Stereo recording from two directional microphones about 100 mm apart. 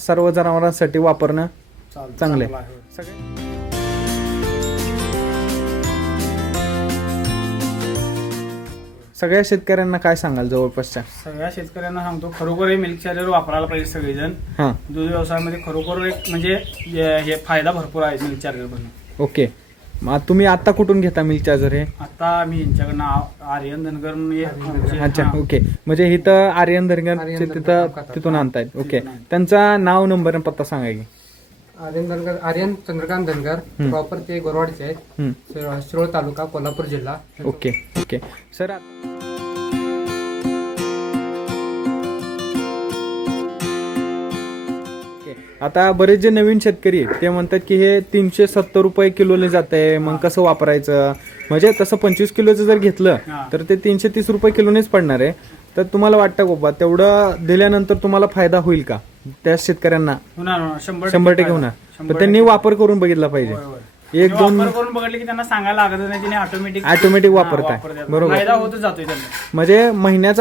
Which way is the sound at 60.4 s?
5° right (ahead or behind).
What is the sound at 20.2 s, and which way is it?
Speech, 30° right (ahead or behind).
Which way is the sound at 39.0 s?
5° left (ahead or behind).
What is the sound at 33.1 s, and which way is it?
Speech, 50° right (ahead or behind).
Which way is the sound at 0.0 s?
25° right (ahead or behind).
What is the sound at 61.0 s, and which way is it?
Speech, 20° right (ahead or behind).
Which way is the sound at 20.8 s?
15° right (ahead or behind).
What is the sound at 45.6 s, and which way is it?
Speech, 25° right (ahead or behind).